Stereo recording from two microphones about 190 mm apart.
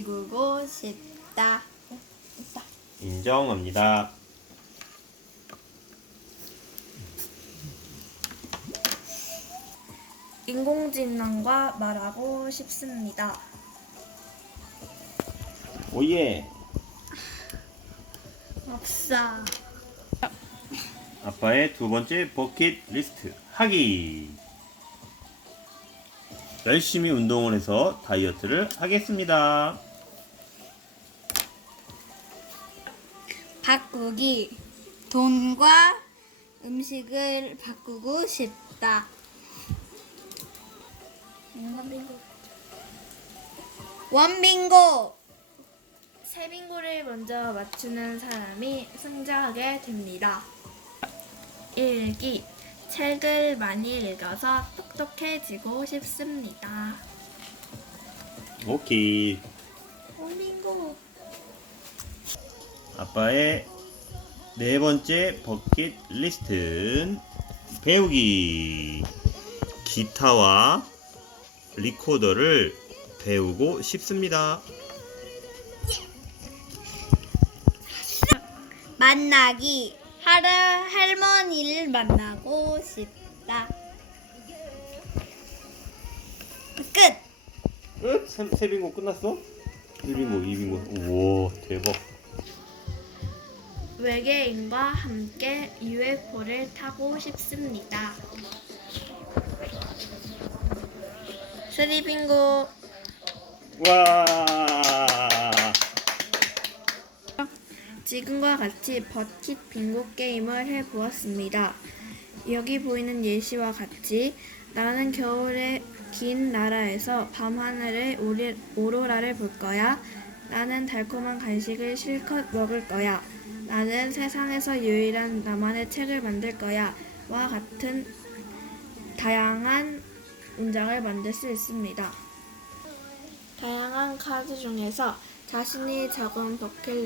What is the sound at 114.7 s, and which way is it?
Speech, 50° right (ahead or behind).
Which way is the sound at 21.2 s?
15° left (ahead or behind).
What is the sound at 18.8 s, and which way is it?
Speech, 70° right (ahead or behind).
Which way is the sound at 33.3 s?
55° right (ahead or behind).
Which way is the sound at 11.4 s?
50° right (ahead or behind).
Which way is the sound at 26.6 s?
20° left (ahead or behind).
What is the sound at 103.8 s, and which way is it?
Rattle, 15° left (ahead or behind).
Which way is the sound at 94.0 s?
90° right.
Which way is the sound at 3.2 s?
35° left (ahead or behind).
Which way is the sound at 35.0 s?
40° right (ahead or behind).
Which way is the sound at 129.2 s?
45° right (ahead or behind).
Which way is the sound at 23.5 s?
15° left (ahead or behind).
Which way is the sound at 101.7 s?
90° right.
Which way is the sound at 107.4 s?
10° left (ahead or behind).